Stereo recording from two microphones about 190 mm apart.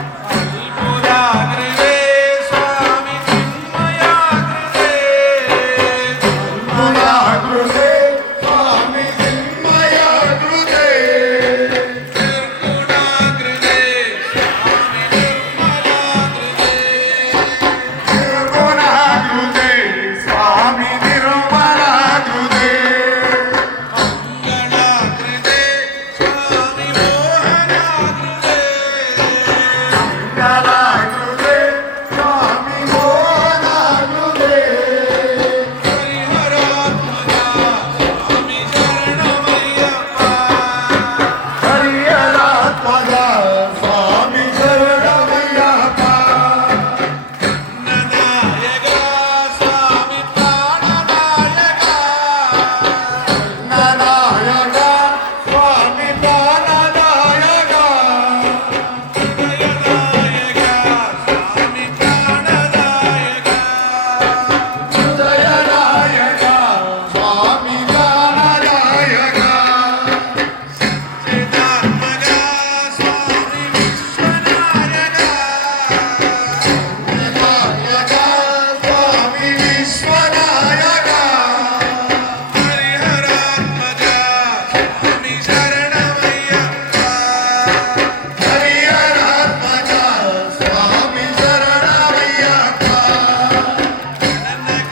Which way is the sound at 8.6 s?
35° right (ahead or behind).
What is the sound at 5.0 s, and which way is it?
Music, 5° left (ahead or behind).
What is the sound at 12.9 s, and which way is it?
Music, 65° right (ahead or behind).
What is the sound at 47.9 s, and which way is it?
Music, 40° right (ahead or behind).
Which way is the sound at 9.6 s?
45° right (ahead or behind).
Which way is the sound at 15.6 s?
40° right (ahead or behind).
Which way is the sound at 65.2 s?
30° right (ahead or behind).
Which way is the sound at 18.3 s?
15° right (ahead or behind).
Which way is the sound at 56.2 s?
40° right (ahead or behind).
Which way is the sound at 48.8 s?
30° right (ahead or behind).